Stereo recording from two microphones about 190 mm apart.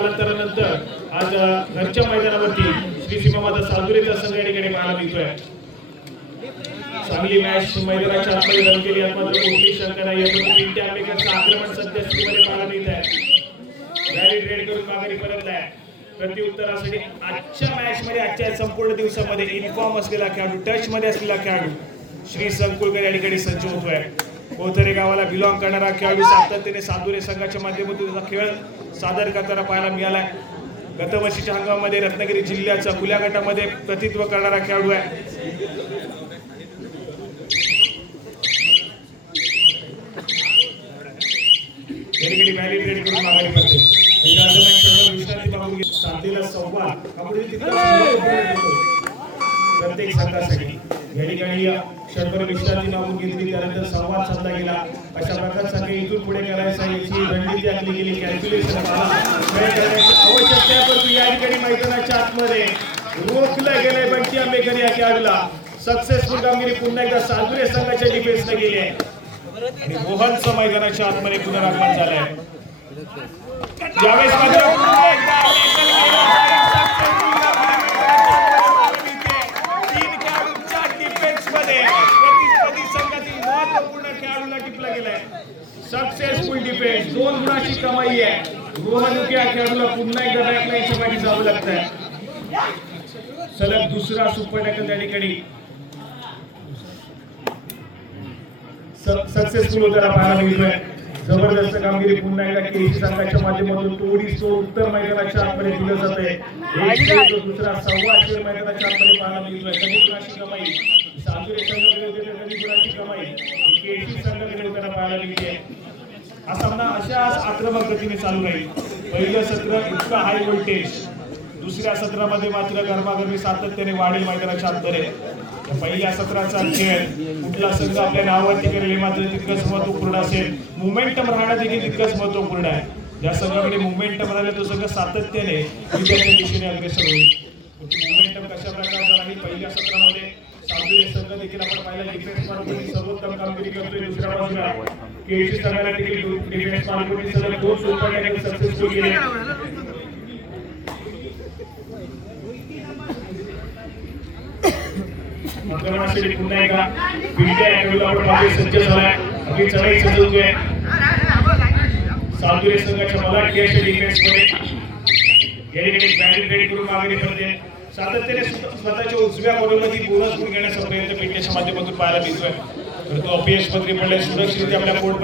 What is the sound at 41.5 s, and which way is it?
Alarm, 35° right (ahead or behind).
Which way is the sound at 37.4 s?
35° right (ahead or behind).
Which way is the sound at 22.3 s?
50° right (ahead or behind).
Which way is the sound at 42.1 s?
40° right (ahead or behind).